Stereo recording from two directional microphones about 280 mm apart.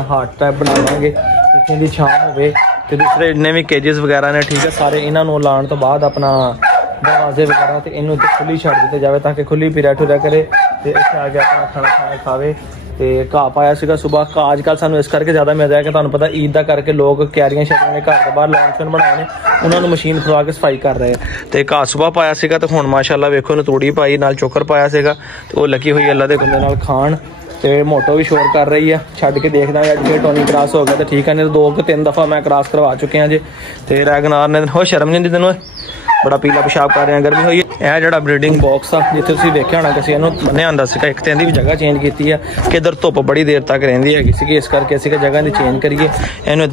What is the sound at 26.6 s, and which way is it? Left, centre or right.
Speech, centre.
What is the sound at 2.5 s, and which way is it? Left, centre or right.
Speech, right.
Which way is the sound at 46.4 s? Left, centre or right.
Centre.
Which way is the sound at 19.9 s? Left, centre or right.
Centre.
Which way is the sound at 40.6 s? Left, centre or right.
Centre.